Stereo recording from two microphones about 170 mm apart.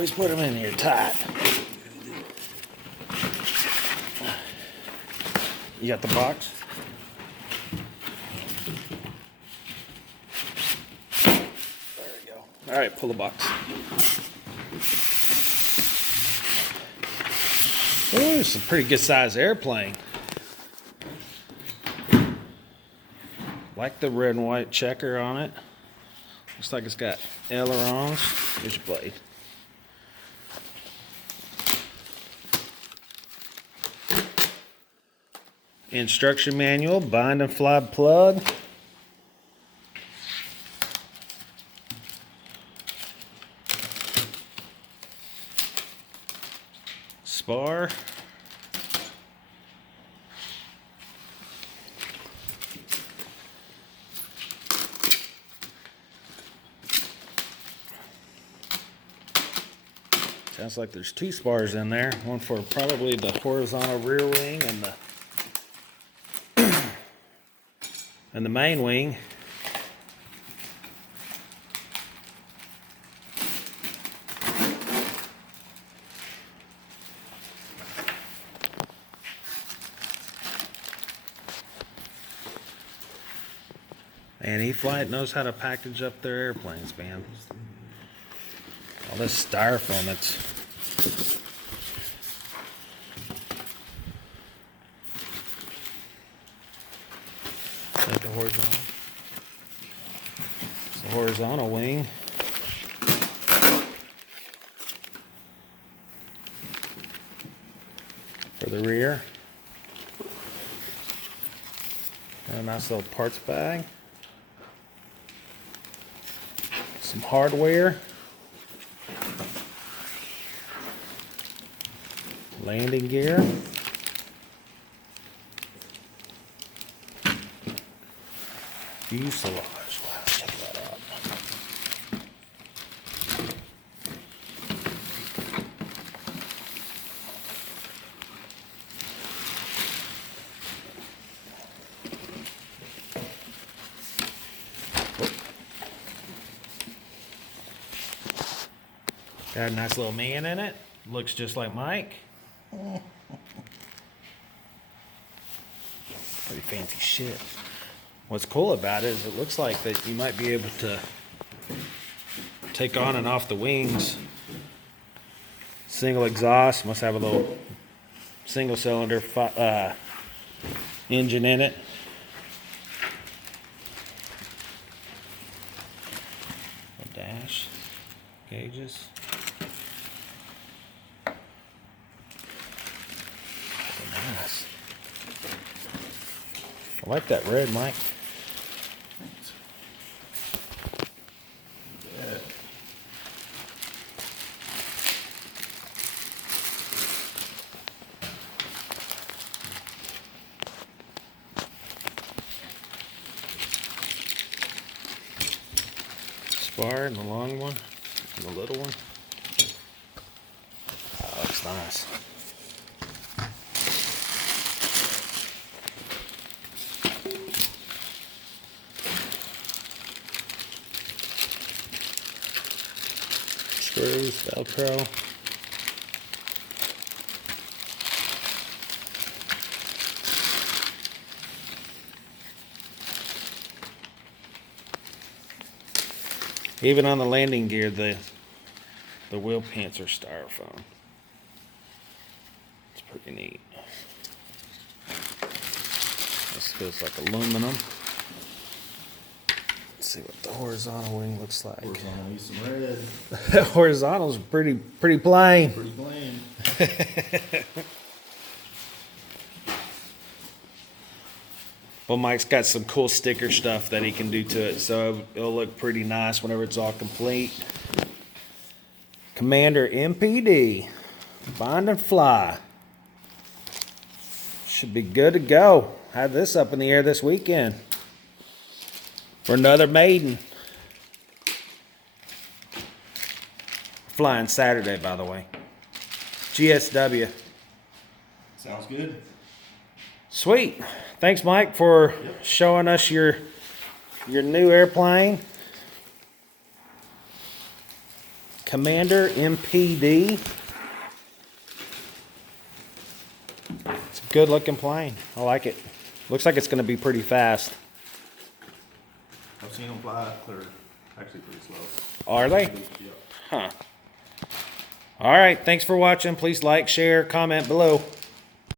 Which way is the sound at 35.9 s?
5° right (ahead or behind).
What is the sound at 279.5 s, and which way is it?
Speech, 35° left (ahead or behind).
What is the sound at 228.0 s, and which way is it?
Crumpling, centre (ahead or behind).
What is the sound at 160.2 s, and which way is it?
Speech, 15° right (ahead or behind).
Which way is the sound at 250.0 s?
20° right (ahead or behind).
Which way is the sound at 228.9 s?
15° right (ahead or behind).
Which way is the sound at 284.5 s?
10° left (ahead or behind).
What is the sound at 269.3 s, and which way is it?
Speech, 20° left (ahead or behind).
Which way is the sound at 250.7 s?
20° right (ahead or behind).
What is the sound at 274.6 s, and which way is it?
Speech, 20° left (ahead or behind).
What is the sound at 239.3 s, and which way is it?
Speech, 15° right (ahead or behind).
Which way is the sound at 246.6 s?
5° right (ahead or behind).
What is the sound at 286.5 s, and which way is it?
Speech, 10° left (ahead or behind).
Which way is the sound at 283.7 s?
15° left (ahead or behind).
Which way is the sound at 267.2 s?
10° right (ahead or behind).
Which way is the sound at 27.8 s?
15° right (ahead or behind).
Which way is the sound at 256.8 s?
25° right (ahead or behind).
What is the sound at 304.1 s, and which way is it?
A man's voice, 5° left (ahead or behind).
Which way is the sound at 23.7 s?
5° right (ahead or behind).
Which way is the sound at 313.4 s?
5° left (ahead or behind).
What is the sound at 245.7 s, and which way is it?
Crumpling, 10° right (ahead or behind).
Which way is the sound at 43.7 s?
Centre (ahead or behind).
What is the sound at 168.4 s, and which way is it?
Speech, 20° right (ahead or behind).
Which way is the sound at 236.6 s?
25° right (ahead or behind).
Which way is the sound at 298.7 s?
30° left (ahead or behind).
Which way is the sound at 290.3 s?
10° left (ahead or behind).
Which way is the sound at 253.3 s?
20° right (ahead or behind).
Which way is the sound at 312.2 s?
10° left (ahead or behind).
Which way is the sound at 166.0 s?
15° right (ahead or behind).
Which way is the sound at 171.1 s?
35° right (ahead or behind).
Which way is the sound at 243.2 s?
5° right (ahead or behind).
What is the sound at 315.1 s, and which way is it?
A man's voice, 5° left (ahead or behind).